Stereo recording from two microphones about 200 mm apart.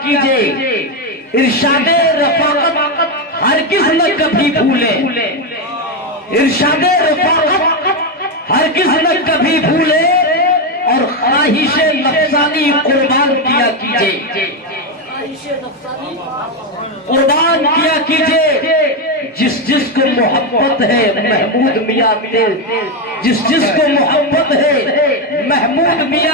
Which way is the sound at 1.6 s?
50° left (ahead or behind).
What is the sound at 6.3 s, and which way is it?
A man's voice, 50° left (ahead or behind).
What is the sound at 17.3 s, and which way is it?
Speech, 50° left (ahead or behind).